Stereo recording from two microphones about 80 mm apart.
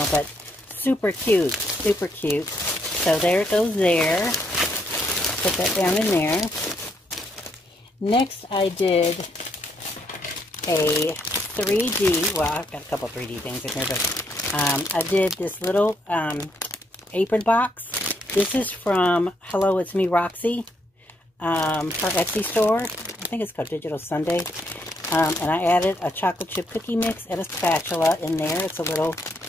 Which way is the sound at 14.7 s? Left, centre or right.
Centre.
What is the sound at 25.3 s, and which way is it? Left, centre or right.
Speech, left.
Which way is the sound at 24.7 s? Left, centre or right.
Left.